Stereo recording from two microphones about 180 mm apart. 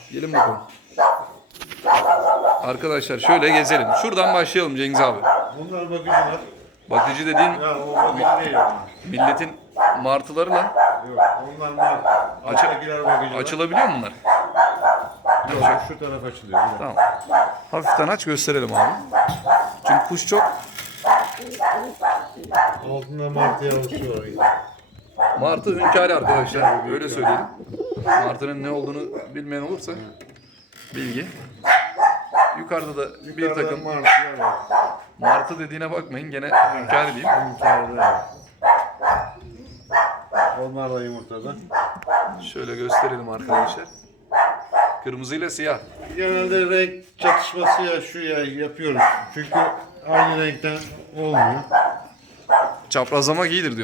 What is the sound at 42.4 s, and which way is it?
Speech, centre (ahead or behind).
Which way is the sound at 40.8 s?
25° right (ahead or behind).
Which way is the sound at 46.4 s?
35° right (ahead or behind).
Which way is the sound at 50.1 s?
65° right (ahead or behind).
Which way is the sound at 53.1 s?
15° left (ahead or behind).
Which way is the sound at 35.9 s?
Centre (ahead or behind).